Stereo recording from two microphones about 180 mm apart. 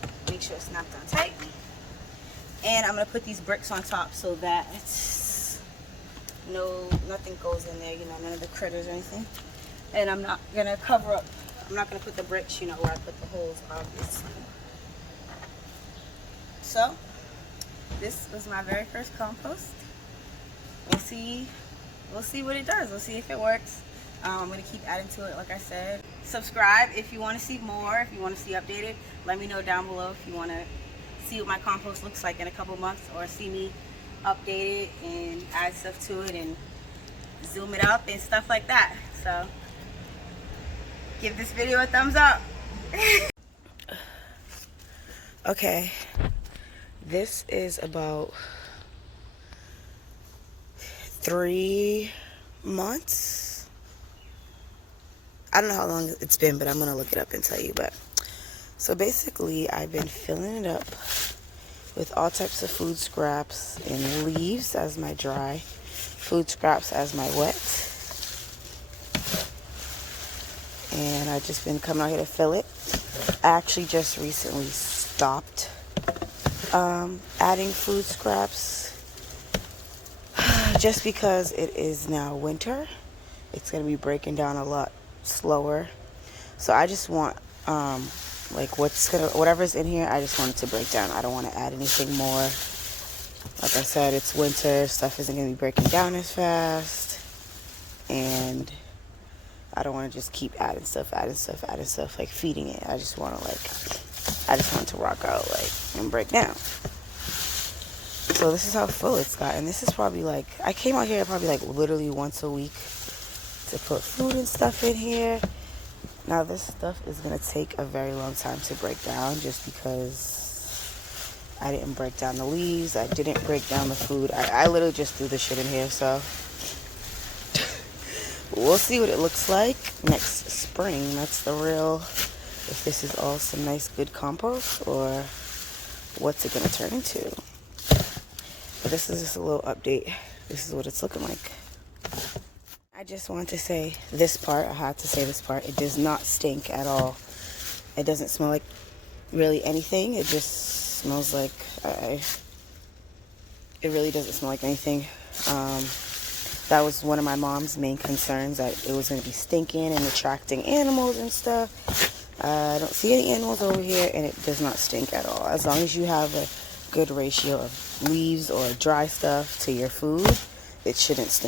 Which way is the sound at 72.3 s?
15° right (ahead or behind).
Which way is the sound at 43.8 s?
10° left (ahead or behind).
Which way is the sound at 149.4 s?
35° left (ahead or behind).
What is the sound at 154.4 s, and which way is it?
Speech, 10° left (ahead or behind).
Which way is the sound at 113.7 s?
5° right (ahead or behind).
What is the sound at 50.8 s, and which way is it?
Speech, centre (ahead or behind).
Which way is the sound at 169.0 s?
5° left (ahead or behind).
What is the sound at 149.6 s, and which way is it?
Speech, 20° left (ahead or behind).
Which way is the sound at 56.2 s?
40° left (ahead or behind).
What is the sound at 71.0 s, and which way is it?
Speech, 5° left (ahead or behind).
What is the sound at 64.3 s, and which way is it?
Speech, 5° left (ahead or behind).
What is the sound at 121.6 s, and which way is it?
Speech, 5° right (ahead or behind).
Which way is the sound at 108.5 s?
5° right (ahead or behind).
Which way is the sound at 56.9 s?
15° left (ahead or behind).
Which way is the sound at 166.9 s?
25° left (ahead or behind).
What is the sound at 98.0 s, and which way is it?
Speech, 5° left (ahead or behind).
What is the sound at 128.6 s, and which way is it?
Speech, centre (ahead or behind).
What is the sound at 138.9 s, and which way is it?
Speech, 5° left (ahead or behind).